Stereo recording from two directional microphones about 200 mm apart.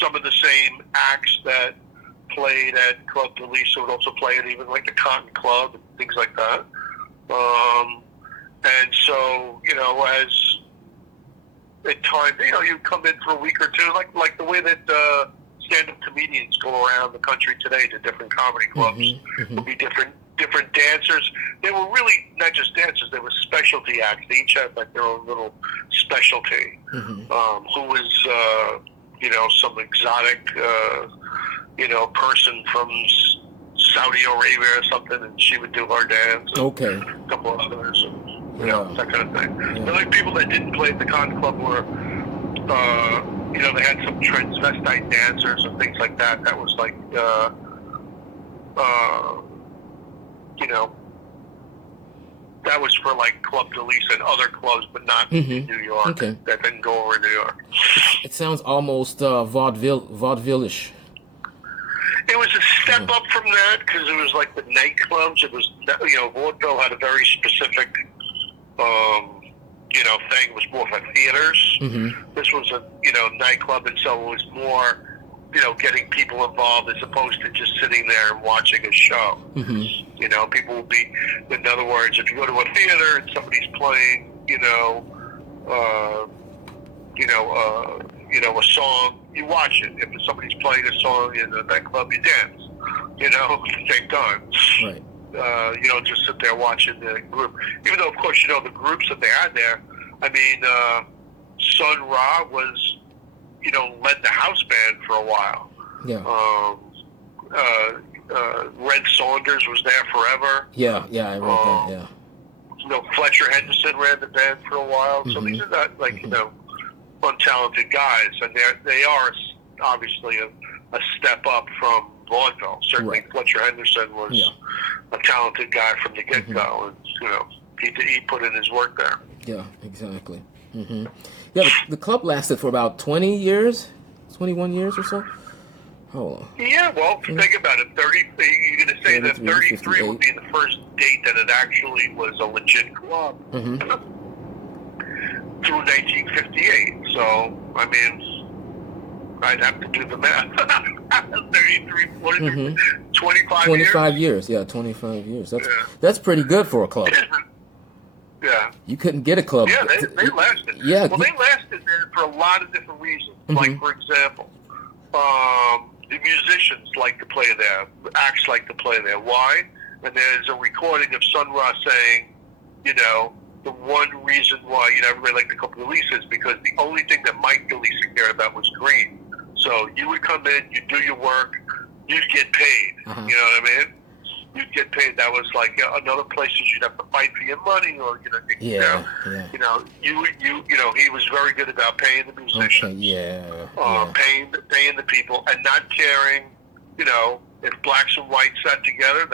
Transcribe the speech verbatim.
some of the same acts that played at Club De Lisa would also play at even like the Cotton Club and things like that. Um, and so, you know, as at times, you know, you come in for a week or two, like like the way that uh, stand-up comedians go around the country today to different comedy clubs. Mm-hmm, mm-hmm. There'll be different different dancers. They were really not just dancers, they were specialty acts. They each had like their own little specialty. Mm-hmm. Um, who was, uh, you know, some exotic, uh, you know, person from Saudi Arabia or something, and she would do her dance. Okay. A couple of others. And, you know, yeah. that kind of thing. Yeah. The only people that didn't play at the Cotton Club were, uh, you know, they had some transvestite dancers and things like that. That was like, uh, uh, you know, that was for like Club De Lisa and other clubs, but not mm-hmm. in New York. Okay. That didn't go over in New York. It sounds almost uh, vaudeville, vaudeville-ish. It was a step mm-hmm. up from that because it was like the nightclubs. It was, you know, vaudeville had a very specific, um, you know, thing. It was more for theaters. Mm-hmm. This was a, you know, nightclub, and so it was more, you know, getting people involved as opposed to just sitting there and watching a show. Mm-hmm. You know, people will be, in other words, if you go to a theater and somebody's playing, you know, uh, you know, uh, you know, a song, you watch it. If somebody's playing a song in a nightclub, you dance, you know, at the same time. Right. Uh, you know, just sit there watching the group. Even though, of course, you know, the groups that they had there, I mean, uh, Sun Ra was, you know, led the house band for a while. Yeah. Um, uh, uh, Red Saunders was there forever. Yeah, yeah, I read um, that, yeah. You know, Fletcher Henderson ran the band for a while. Mm-hmm. So these are not, like, mm-hmm. you know, untalented guys, and they they are obviously a, a step up from vaudeville. Certainly, right. Fletcher Henderson was yeah. a talented guy from the get go, mm-hmm. and you know he he put in his work there. Yeah, exactly. Mm-hmm. Yeah, the, the club lasted for about twenty years, twenty-one years or so. Hold on. Yeah, well, mm-hmm. think about it. Thirty. You're going to say that thirty-three would be the first date that it actually was a legit club. Mm-hmm. Through nineteen fifty-eight, so I mean, I'd have to do the math. thirty-three, what is mm-hmm. it? twenty-five, twenty-five years? years, yeah, twenty-five years. That's yeah. that's pretty good for a club. Yeah, you couldn't get a club. Yeah, they, they lasted. Yeah, well, they lasted there for a lot of different reasons. Mm-hmm. Like, for example, um, the musicians like to play there, acts like to play there. Why? And there's a recording of Sun Ra saying, you know, the one reason why, you know, everybody liked the Club De Lisa is because the only thing that Mike De Lisa cared about was green. So you would come in, you'd do your work, you'd get paid. Uh-huh. You know what I mean? You'd get paid. That was like uh, another places you'd have to fight for your money, or you know, yeah, you know, yeah. you know, you you you know, he was very good about paying the musicians, okay, yeah, uh, yeah, paying paying the people, and not caring, you know, if blacks and whites sat together.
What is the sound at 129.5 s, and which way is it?
Speech, 15° right (ahead or behind).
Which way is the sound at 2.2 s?
45° right (ahead or behind).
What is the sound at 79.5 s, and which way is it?
A man's voice, 30° right (ahead or behind).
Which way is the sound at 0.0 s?
50° right (ahead or behind).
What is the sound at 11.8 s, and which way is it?
Speech, 50° right (ahead or behind).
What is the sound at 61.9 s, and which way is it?
Speech, 50° right (ahead or behind).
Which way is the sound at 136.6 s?
50° right (ahead or behind).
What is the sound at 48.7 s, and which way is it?
Speech, 50° right (ahead or behind).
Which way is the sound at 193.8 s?
45° right (ahead or behind).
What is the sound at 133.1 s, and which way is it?
Speech, 20° right (ahead or behind).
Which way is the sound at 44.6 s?
50° right (ahead or behind).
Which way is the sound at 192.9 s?
20° right (ahead or behind).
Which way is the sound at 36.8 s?
45° right (ahead or behind).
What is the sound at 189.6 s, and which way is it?
A man's voice, 50° right (ahead or behind).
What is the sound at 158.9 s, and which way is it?
Speech, 20° right (ahead or behind).